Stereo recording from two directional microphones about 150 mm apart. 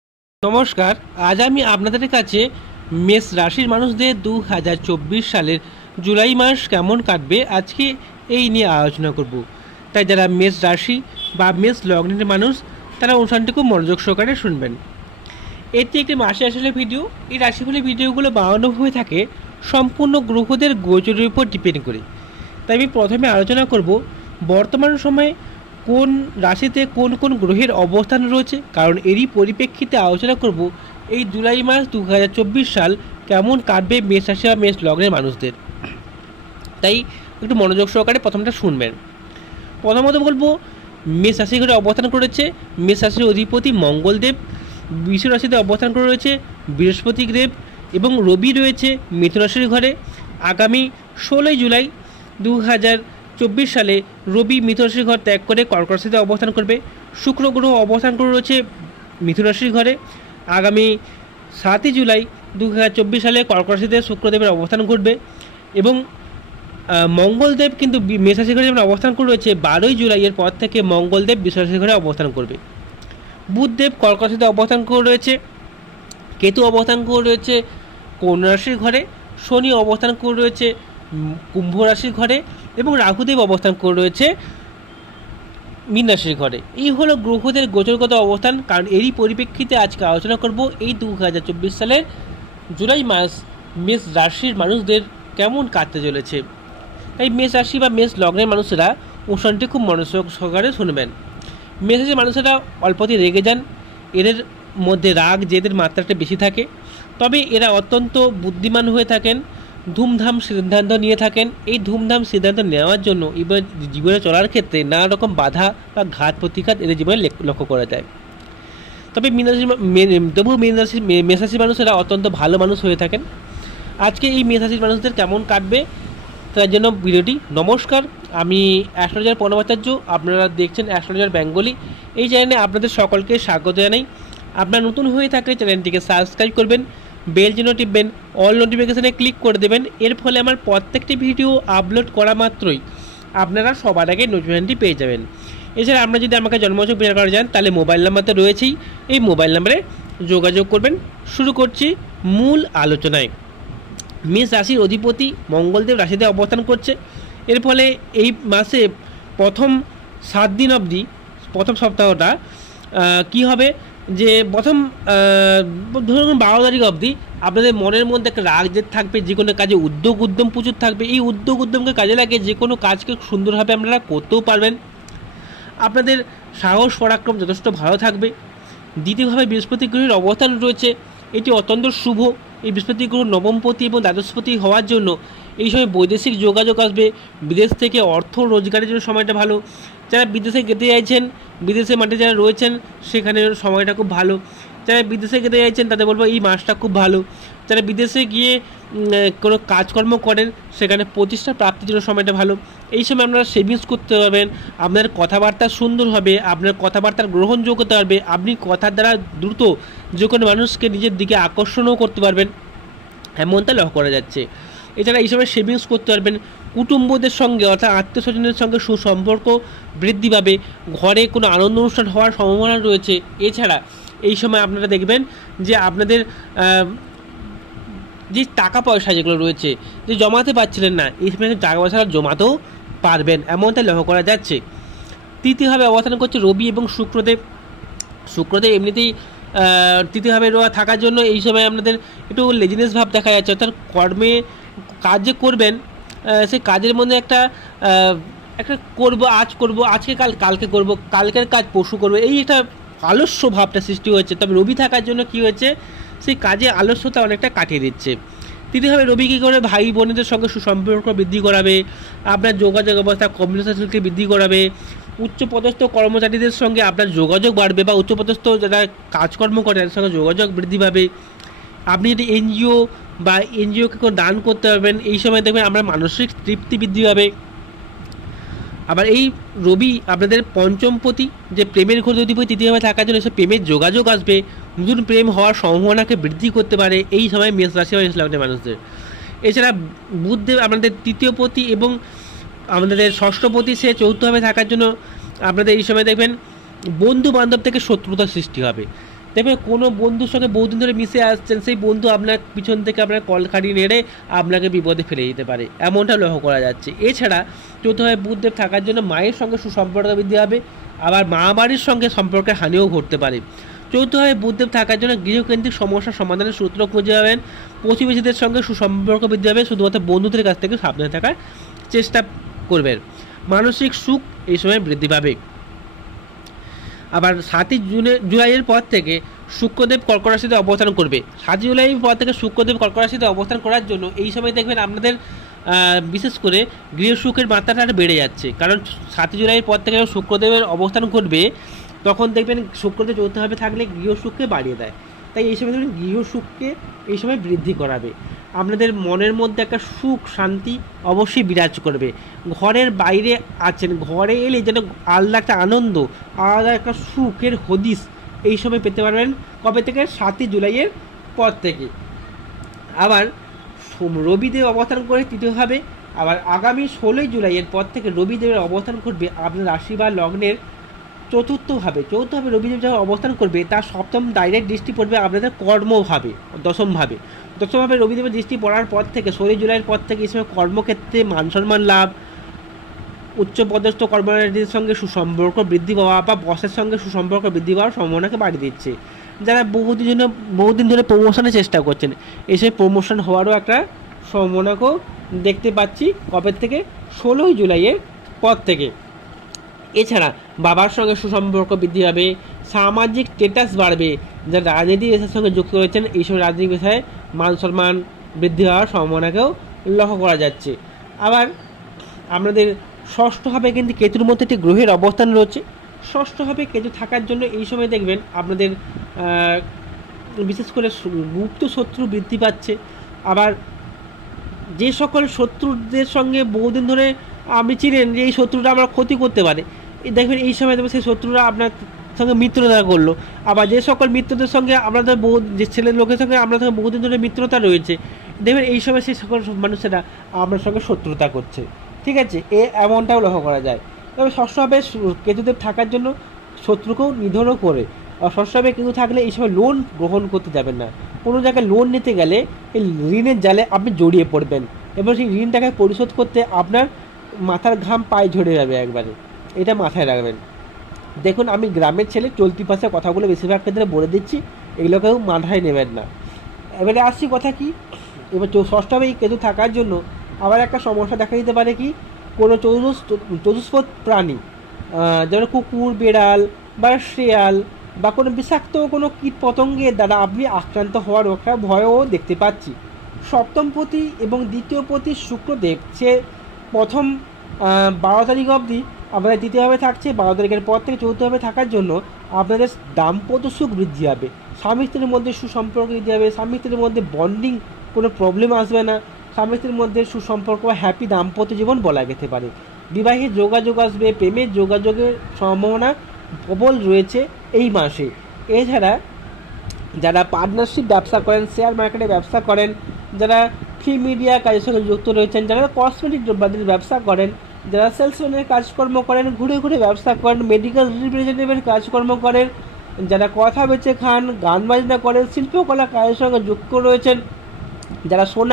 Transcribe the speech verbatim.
नमस्कार, आज आमी आपनादेर काछे मेष राशिर मानुषदेर दो हज़ार चौबीस सालेर जुलाई मास केमन काटबे आज के এই নিয়ে आलोचना करब। তাই যারা মেষ রাশি বা মেষ লগ্নের মানুষ তারা অনুষ্ঠানটি খুব মনোযোগ সহকারে শুনবেন। এটি একটি মাসে আসলে ভিডিও। এই রাশিফলে ভিডিওগুলো বানানো হয়ে থাকে সম্পূর্ণ গ্রহদের গোচরের উপর ডিপেন্ড করে। তাই আমি প্রথমে আলোচনা করব বর্তমান সময়ে কোন রাশিতে কোন কোন গ্রহের অবস্থান রয়েছে, কারণ এরই পরিপ্রেক্ষিতে আলোচনা করব এই জুলাই মাস দু হাজার চব্বিশ সাল কেমন কাটবে মেষ রাশি বা মেষ লগ্নের মানুষদের। তাই একটু মনোযোগ সহকারে প্রথমটা শুনবেন। প্রথমত বলবো মেষ রাশি ঘরে অবস্থান করেছে মেষ রাশির অধিপতি মঙ্গলদেব, বৃষ রাশিতে অবস্থান করে রয়েছে বৃহস্পতি দেব এবং রবি রয়েছে মিথুন রাশির ঘরে। আগামী ষোলোই জুলাই দু হাজার চব্বিশ সালে রবি মিথুন রাশির ঘর ত্যাগ করে কর্কট রাশিতে অবস্থান করবে। শুক্র গ্রহ অবস্থান করে রয়েছে মিথুন রাশির ঘরে। আগামী সাতই জুলাই দু হাজার চব্বিশ সালে কর্কট রাশিতে শুক্রদেবের অবস্থান ঘটবে এবং মঙ্গলদেব কিন্তু মেষ রাশির ঘরে যেমন অবস্থান করে রয়েছে বারোই জুলাইয়ের পর থেকে মঙ্গলদেব বৃষ রাশির ঘরে অবস্থান করবে। বুধদেব কর্কট রাশিতে অবস্থান করে রয়েছে, কেতু অবস্থান করে রয়েছে কন্যা রাশির ঘরে, শনি অবস্থান করে রয়েছে কুম্ভ রাশির ঘরে এবং রাহুদেব অবস্থান করে রয়েছে মীন রাশির ঘরে। এই হলো গ্রহদের গোচরগত অবস্থান। কারণ এরই পরিপ্রেক্ষিতে আজকে আলোচনা করব এই দু হাজার চব্বিশ সালের জুলাই মাস মেষ রাশির মানুষদের কেমন কাটতে চলেছে। তাই মেষ রাশি বা মেষ লগ্নের মানুষেরা অনুষ্ঠানটি খুব মনোযোগ সহকারে শুনবেন। মেষ রাশির মানুষেরা অল্পতে রেগে যান, এদের মধ্যে রাগ জেদের মাত্রাটা বেশি থাকে, তবে এরা অত্যন্ত বুদ্ধিমান হয়ে থাকেন, ধুমধাম সিদ্ধান্ত নিয়ে থাকেন। এই ধুমধাম সিদ্ধান্ত নেওয়ার জন্য এবার জীবনে চলার ক্ষেত্রে নানা রকম বাধা বা ঘাত প্রতিঘাত এদের জীবনে লক্ষ্য করা যায়। তবে মীন রাশি তবু মীন রাশি মেষ রাশির মানুষেরা অত্যন্ত ভালো মানুষ হয়ে থাকেন। আজকে এই মেষ রাশির মানুষদের কেমন কাটবে তার জন্য ভিডিওটি। নমস্কার, আমি অ্যাস্ট্রোলজার পূর্ণবাচার্য, আপনারা দেখছেন অ্যাস্ট্রোলজার বেঙ্গলি। এই চ্যানেলে আপনাদের সকলকে স্বাগত জানাই। আপনারা নতুন হয়ে থাকলে চ্যানেলটিকে সাবস্ক্রাইব করবেন, বেল চিহ্ন টিপবেন, অল নোটিফিকেশানে ক্লিক করে দেবেন। এর ফলে আমার প্রত্যেকটি ভিডিও আপলোড করা মাত্রই আপনারা সবার আগে নোটিফিকেশানটি পেয়ে যাবেন। এছাড়া আপনারা যদি আমাকে জন্মসূচক বিচার করা যান তাহলে মোবাইল নাম্বার তো রয়েছেই, এই মোবাইল নাম্বারে যোগাযোগ করবেন। শুরু করছি মূল আলোচনায়। মেষ রাশির অধিপতি মঙ্গলদেব রাশিতে অবস্থান করছে। এর ফলে এই মাসে প্রথম সাত দিন অবধি প্রথম সপ্তাহটা কি হবে যে প্রথম ধরুন বারো তারিখ অবধি আপনাদের মনের মধ্যে একটা রাগ জেদ থাকবে, যে কোনো কাজে উদ্যোগ উদ্যম প্রচুর থাকবে। এই উদ্যোগ উদ্যমকে কাজে লাগিয়ে যে কোনো কাজকে সুন্দরভাবে আপনারা করতেও পারবেন। আপনাদের সাহস পরাক্রম যথেষ্ট ভালো থাকবে। দ্বিতীয়ভাবে বৃহস্পতি গ্রহের অবস্থান রয়েছে, এটি অত্যন্ত শুভ। এই বৃহস্পতি গ্রহ নবমপতি এবং দ্বাদশপতি হওয়ার জন্য এই সময় বৈদেশিক যোগাযোগ আসবে, বিদেশ থেকে অর্থ রোজগারের জন্য সময়টা ভালো। যারা বিদেশে যেতে চাইছেন, বিদেশে মাঠে যারা রয়েছেন সেখানে সময়টা খুব ভালো। যারা বিদেশে যেতে চাইছেন তাদের বলবো এই মাসটা খুব ভালো। যারা বিদেশে গিয়ে কোনো কাজকর্ম করেন সেখানে প্রতিষ্ঠা প্রাপ্তির জন্য সময়টা ভালো। এই সময় আপনারা সেভিংস করতে পারবেন, আপনার কথাবার্তা সুন্দর হবে, আপনার কথাবার্তার গ্রহণযোগ্যতা হবে, আপনি কথার দ্বারা দ্রুত যে কোনো মানুষকে নিজের দিকে আকর্ষণও করতে পারবেন, এমনটা লক্ষ্য করা যাচ্ছে। এছাড়া এই সময় সেভিংস করতে পারবেন, কুটুম্বদের সঙ্গে অর্থাৎ আত্মীয় স্বজনের সঙ্গে সুসম্পর্ক বৃদ্ধি পাবে, ঘরে কোনো আনন্দ অনুষ্ঠান হওয়ার সম্ভাবনা রয়েছে। এছাড়া এই সময় আপনারা দেখবেন যে আপনাদের যে টাকা পয়সা যেগুলো রয়েছে যে জমাতে পারছিলেন না, এই সময় টাকা পয়সা জমাতেও পারবেন, এমনটা লক্ষ্য করা যাচ্ছে। তৃতীয়ভাবে অবস্থান করছে রবি এবং শুক্রদেব। শুক্রদেব এমনিতেই তৃতীয়ভাবে থাকার জন্য এই সময় আপনাদের একটু লেজিনেস ভাব দেখা যাচ্ছে, অর্থাৎ কর্মে কাজ যে করবেন সেই কাজের মধ্যে একটা একটা করবো আজ করব আজকে কাল কালকে করব কালকের কাজ পরশু করবো, এই একটা আলস্য ভাবটা সৃষ্টি হয়েছে। তবে রবি থাকার জন্য কি হয়েছে, সেই কাজে আলস্যতা অনেকটা কাটিয়ে দিচ্ছে। তৃতীয়ভাবে রবি কী করে ভাই বোনেদের সঙ্গে সুসম্পর্ক বৃদ্ধি করাবে, আপনার যোগাযোগ অবস্থা কমিউনিকেশনকে বৃদ্ধি করাবে, উচ্চপদস্থ কর্মচারীদের সঙ্গে আপনার যোগাযোগ বাড়বে বা উচ্চপদস্থ যারা কাজকর্ম করে তাদের সঙ্গে যোগাযোগ বৃদ্ধি পাবে। আপনি যদি এনজিও বা এনজিওকে কোনো দান করতে পারবেন, এই সময় দেখবেন আমরা মানসিক তৃপ্তি বৃদ্ধি পাবে। আবার এই রবি আপনাদের পঞ্চমপতি, যে প্রেমের ঘর অধিপতি তৃতীয়ভাবে থাকার জন্য সে প্রেমের যোগাযোগ আসবে, নতুন প্রেম হওয়ার সম্ভাবনাকে বৃদ্ধি করতে পারে এই সময় মেষ রাশি বা মেষ লগ্নের মানুষদের। এছাড়া বুধদেব আপনাদের তৃতীয়পতি এবং আমাদের ষষ্ঠপতি, সে চৌথভাবে থাকার জন্য আপনাদের এই সময় দেখবেন বন্ধু বান্ধব থেকে শত্রুতার সৃষ্টি হবে। দেখবেন কোনো বন্ধুর সঙ্গে বহুদিন ধরে মিশে আসছেন, সেই বন্ধু আপনার পিছন থেকে আপনার কলকাঠি নেড়ে আপনাকে বিপদে ফেলে দিতে পারে, এমনটা লক্ষ্য করা যাচ্ছে। এছাড়া চতুর্থভাবে বুধদেব থাকার জন্য মায়ের সঙ্গে সুসম্পর্ক বৃদ্ধি হবে, আবার মা বাড়ির সঙ্গে সম্পর্কের হানিও ঘটতে পারে। চতুর্থভাবে বুধদেব থাকার জন্য গৃহকেন্দ্রিক সমস্যার সমাধানের সূত্র খুঁজে পাবেন, প্রতিবেশীদের সঙ্গে সুসম্পর্ক বৃদ্ধি হবে, শুধুমাত্র বন্ধুদের কাছ থেকে সাবধানে থাকার চেষ্টা করবেন। মানসিক সুখ এই সময় বৃদ্ধি পাবে। আবার সাতই জুনে জুলাইয়ের পর থেকে শুক্রদেব কর্কট রাশিতে অবস্থান করবে। সাতই জুলাইয়ের পর থেকে শুক্রদেব কর্কট রাশিতে অবস্থান করার জন্য এই সময় দেখবেন আপনাদের বিশেষ করে গৃহসুখের মাত্রাটা বেড়ে যাচ্ছে, কারণ সাতই জুলাইয়ের পর থেকে শুক্রদেবের অবস্থান করবে, তখন দেখবেন শুক্রদেব চৌথভাবে থাকলে গৃহসুখকে বাড়িয়ে দেয়, তাই এই সময় দেখবেন গৃহসুখকে এই সময় বৃদ্ধি করাবে। আপনাদের মনের মধ্যে একটা সুখ শান্তি অবশ্যই বিরাজ করবে। ঘরের বাইরে আছেন, ঘরে এলে যেন আলাদা একটা আনন্দ, আলাদা একটা সুখের হদিস এই সময় পেতে পারবেন। কবে থেকে? সাতই জুলাইয়ের পর থেকে। আবার রবিদেব অবস্থান করে তৃতীয়ভাবে, আবার আগামী ষোলোই জুলাইয়ের পর থেকে রবিদেবের অবস্থান করবে আপনার রাশি বা লগ্নের চতুর্থভাবে। চতুর্থভাবে রবিদেব যখন অবস্থান করবে তার সপ্তম ডাইরেক্ট দৃষ্টি পড়বে আপনাদের কর্মভাবে, দশমভাবে। দশমভাবে রবিদেবের দৃষ্টি পড়ার পর থেকে ষোলোই জুলাইয়ের পর থেকে এই সময় কর্মক্ষেত্রে মান সম্মান লাভ, উচ্চপদস্থ কর্মচারীদের সঙ্গে সুসম্পর্ক বৃদ্ধি পাওয়া বা বসের সঙ্গে সুসম্পর্ক বৃদ্ধি পাওয়ার সম্ভাবনাকে বাড়িয়ে দিচ্ছে। যারা বহুদিন জন্য বহুদিন ধরে প্রমোশনের চেষ্টা করছেন, এই সময় প্রমোশন হওয়ারও একটা সম্ভাবনাকেও দেখতে পাচ্ছি কবে থেকে? ষোলোই জুলাইয়ের পর থেকে। এছাড়া বাবার সঙ্গে সুসম্পর্ক বৃদ্ধি হবে, সামাজিক স্ট্যাটাস বাড়বে। যারা রাজনীতি পেশার সঙ্গে যুক্ত রয়েছেন এই সময় রাজনীতি পেশায় মান সম্মান বৃদ্ধি হওয়ার সম্ভাবনাকেও লক্ষ্য করা যাচ্ছে। আবার আপনাদের ষষ্ঠভাবে কিন্তু কেতুর মধ্যে একটি গ্রহের অবস্থান রয়েছে। ষষ্ঠভাবে কেতু থাকার জন্য এই সময় দেখবেন আপনাদের বিশেষ করে গুপ্ত শত্রু বৃদ্ধি পাচ্ছে। আবার যে সকল শত্রুদের সঙ্গে বহুদিন ধরে আপনি চিনেন যে এই শত্রুটা আমার ক্ষতি করতে পারে, দেখবেন এই সময় দেখবেন সেই শত্রুরা আপনার সঙ্গে মিত্রতা করলো। আবার যে সকল মিত্রদের সঙ্গে আপনাদের বহু যে ছেলের লোকের সঙ্গে আপনার সঙ্গে বহুদিন ধরে মিত্রতা রয়েছে, দেখবেন এই সময় সেই সকল মানুষেরা আপনার সঙ্গে শত্রুতা করছে। ঠিক আছে, এ এমনটাও লক্ষ্য করা যায়। তবে ষষ্ঠভাবে কেতুদেব থাকার জন্য শত্রুকেও নিধনও করে। আর ষষ্ঠভাবে কেতু থাকলে এই সময় লোন গ্রহণ করতে যাবেন না। কোনো জায়গায় লোন নিতে গেলে এই ঋণের জালে আপনি জড়িয়ে পড়বেন এবং সেই ঋণটাকে পরিশোধ করতে আপনার মাথার ঘাম পায়ে ঝরে যাবে একবারে, এটা মাথায় রাখবেন। দেখুন, আমি গ্রামের ছেলে, চলতি পাশে কথাগুলো বেশিরভাগ ক্ষেত্রে বলে দিচ্ছি, এগুলোকেও মাথায় নেবেন না। এবারে আসছি কথা কি, এবার ষষ্ঠভাবে এই কেতু থাকার জন্য আবার একটা সমস্যা দেখা দিতে পারে কি, কোনো চতুষ চতুষ্পদ প্রাণী যেমন কুকুর, বেড়াল বা শেয়াল বা কোনো বিষাক্ত কোনো কীট পতঙ্গের দ্বারা আপনি আক্রান্ত হওয়ার একটা ভয়ও দেখতে পাচ্ছি। সপ্তমপতি এবং দ্বিতীয়পতি শুক্রদেব সে প্রথম বারো তারিখ অবধি আপনাদের তৃতীয়ভাবে থাকছে। বারো তারিখের পর থেকে চতুর্থভাবে থাকার জন্য আপনাদের দাম্পত্য সুখ বৃদ্ধি হবে, স্বামী স্ত্রীর মধ্যে সুসম্পর্ক বৃদ্ধি হবে, স্বামী স্ত্রীর মধ্যে বন্ডিং কোনো প্রবলেম আসবে না, স্বামী স্ত্রীর মধ্যে সুসম্পর্ক বা হ্যাপি দাম্পত্য জীবন বলা যেতে পারে। বিবাহের যোগাযোগ আসবে, প্রেমের যোগাযোগের সম্ভাবনা প্রবল রয়েছে এই মাসে। এছাড়া যারা পার্টনারশিপ ব্যবসা করেন, শেয়ার মার্কেটে ব্যবসা করেন, যারা ফ্রি মিডিয়া কাজের সঙ্গে যুক্ত রয়েছেন, যারা কসমেটিক দ্রব্যাদির ব্যবসা করেন, যারা সেলসম্যানের কাজকর্ম করেন, ঘুরে ঘুরে ব্যবসা করেন, মেডিকেল রিপ্রেজেন্টেটিভের কাজকর্ম করেন, যারা কথা বেচে খান, গান বাজনা করেন, শিল্পকলা কাজের সঙ্গে যুক্ত রয়েছেন, যারা সোনা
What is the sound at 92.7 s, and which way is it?
Speech, 35° right (ahead or behind).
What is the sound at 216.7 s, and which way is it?
A man's voice, 45° right (ahead or behind).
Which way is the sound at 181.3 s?
55° right (ahead or behind).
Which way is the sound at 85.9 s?
40° right (ahead or behind).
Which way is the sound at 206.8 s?
55° right (ahead or behind).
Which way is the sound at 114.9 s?
45° right (ahead or behind).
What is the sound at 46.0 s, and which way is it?
Speech, 60° right (ahead or behind).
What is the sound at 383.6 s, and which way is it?
A man's voice, 55° right (ahead or behind).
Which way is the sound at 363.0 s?
55° right (ahead or behind).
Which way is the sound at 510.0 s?
50° right (ahead or behind).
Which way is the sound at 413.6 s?
50° right (ahead or behind).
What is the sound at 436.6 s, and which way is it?
A man's voice, 50° right (ahead or behind).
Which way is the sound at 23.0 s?
65° right (ahead or behind).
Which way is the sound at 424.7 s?
50° right (ahead or behind).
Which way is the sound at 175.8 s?
60° right (ahead or behind).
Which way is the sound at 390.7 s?
55° right (ahead or behind).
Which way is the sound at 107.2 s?
60° right (ahead or behind).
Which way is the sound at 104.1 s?
55° right (ahead or behind).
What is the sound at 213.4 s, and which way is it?
Speech, 65° right (ahead or behind).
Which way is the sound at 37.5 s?
50° right (ahead or behind).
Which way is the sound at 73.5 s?
65° right (ahead or behind).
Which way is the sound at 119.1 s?
60° right (ahead or behind).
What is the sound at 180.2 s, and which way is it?
Speech, 40° right (ahead or behind).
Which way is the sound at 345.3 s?
55° right (ahead or behind).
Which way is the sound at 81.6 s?
40° right (ahead or behind).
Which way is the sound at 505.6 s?
50° right (ahead or behind).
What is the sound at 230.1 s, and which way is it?
Speech, 45° right (ahead or behind).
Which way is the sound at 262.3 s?
70° right (ahead or behind).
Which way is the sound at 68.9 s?
80° right.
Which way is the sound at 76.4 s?
65° right (ahead or behind).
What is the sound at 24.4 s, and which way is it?
Speech, 85° right.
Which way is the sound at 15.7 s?
50° right (ahead or behind).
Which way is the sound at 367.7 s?
60° right (ahead or behind).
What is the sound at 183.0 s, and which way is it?
A man's voice, 40° right (ahead or behind).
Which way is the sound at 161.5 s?
75° right (ahead or behind).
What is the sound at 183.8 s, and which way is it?
Speech, 55° right (ahead or behind).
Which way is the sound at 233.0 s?
55° right (ahead or behind).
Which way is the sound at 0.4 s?
40° right (ahead or behind).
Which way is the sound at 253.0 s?
60° right (ahead or behind).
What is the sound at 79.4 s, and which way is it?
Speech, 40° right (ahead or behind).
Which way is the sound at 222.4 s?
40° right (ahead or behind).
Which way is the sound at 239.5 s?
50° right (ahead or behind).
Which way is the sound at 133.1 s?
55° right (ahead or behind).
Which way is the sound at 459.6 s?
50° right (ahead or behind).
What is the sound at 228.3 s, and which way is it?
Speech, 45° right (ahead or behind).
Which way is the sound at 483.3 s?
50° right (ahead or behind).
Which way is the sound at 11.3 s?
60° right (ahead or behind).